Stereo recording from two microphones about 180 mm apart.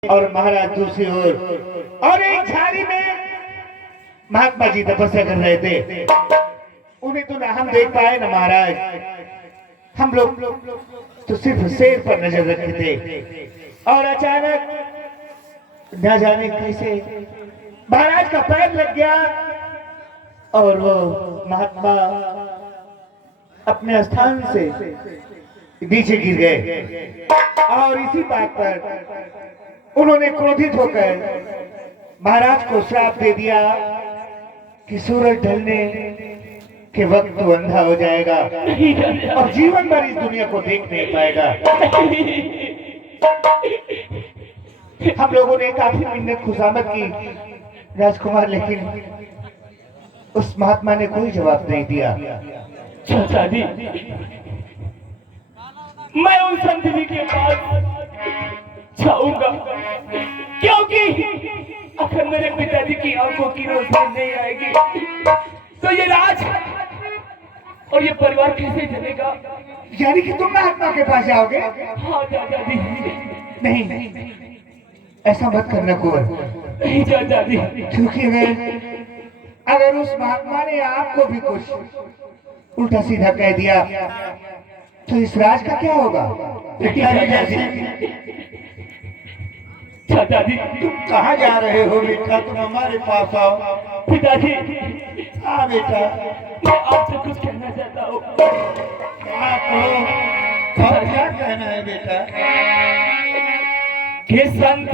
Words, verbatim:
और महाराज दूसरी ओर, और एक झाड़ी में महात्मा जी तपस्या कर रहे थे। उन्हें तो ना हम देख पाए ना महाराज, हम लोग तो सिर्फ शेर पर नजर रखे थे। और अचानक न जाने कैसे महाराज का पैर लग गया और वो महात्मा अपने स्थान से नीचे गिर गए। और इसी बात पर उन्होंने क्रोधित होकर महाराज को श्राप दे दिया कि सूरज ढलने के वक्त तो अंधा हो जाएगा और जीवन भर इस दुनिया को देख नहीं पाएगा। हम लोगों ने काफी मिन्नत खुशामद की राजकुमार, लेकिन उस महात्मा ने कोई जवाब नहीं दिया। चाचाजी, मैं उन संत जी के पास जाऊंगा, क्योंकि अगर मेरे पिताजी की आंखों की रोशनी नहीं आएगी तो ये राज और ये परिवार कैसे चलेगा। यानी कि तुम महात्मा के पास जाओगे? हाँ चाचाजी। नहीं नहीं ऐसा मत करना कुंवर। नहीं चाचाजी, क्योंकि अगर उस महात्मा ने आपको भी कुछ उल्टा सीधा कह दिया तो इस राज का क्या होगा? चाचाजी, तुम कहाँ जा रहे हो बेटा? तुम हमारे पास आओ। पिताजी। हाँ बेटा, मैं आपसे कुछ कहना चाहता हूँ। आप क्या कहना है बेटा? कि संत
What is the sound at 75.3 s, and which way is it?
A man's voice, 55° right (ahead or behind).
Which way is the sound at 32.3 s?
50° right (ahead or behind).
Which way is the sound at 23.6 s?
45° right (ahead or behind).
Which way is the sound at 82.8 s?
55° right (ahead or behind).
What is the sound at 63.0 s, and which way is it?
Music, 55° right (ahead or behind).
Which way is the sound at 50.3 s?
45° right (ahead or behind).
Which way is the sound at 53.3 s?
45° right (ahead or behind).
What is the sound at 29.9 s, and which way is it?
A man's voice, 50° right (ahead or behind).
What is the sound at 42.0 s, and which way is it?
Music, 40° right (ahead or behind).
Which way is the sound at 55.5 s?
30° right (ahead or behind).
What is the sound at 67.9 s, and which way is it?
A man's voice, 65° right (ahead or behind).